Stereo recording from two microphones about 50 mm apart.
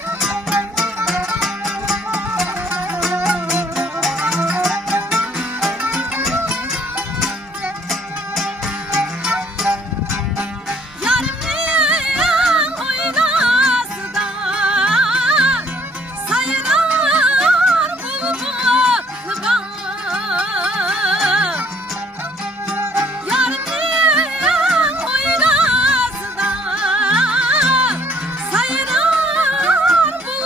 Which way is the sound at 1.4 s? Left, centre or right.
Centre.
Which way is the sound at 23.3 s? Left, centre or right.
Right.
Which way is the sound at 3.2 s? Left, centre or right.
Centre.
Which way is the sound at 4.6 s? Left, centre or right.
Centre.